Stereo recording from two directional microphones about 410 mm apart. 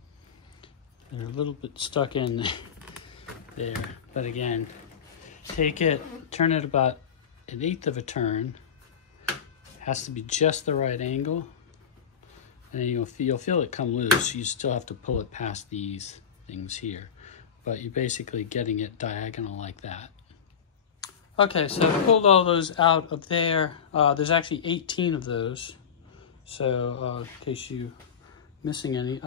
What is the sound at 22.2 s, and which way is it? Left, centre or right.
Speech, centre.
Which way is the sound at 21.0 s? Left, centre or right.
Centre.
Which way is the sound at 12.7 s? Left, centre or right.
Centre.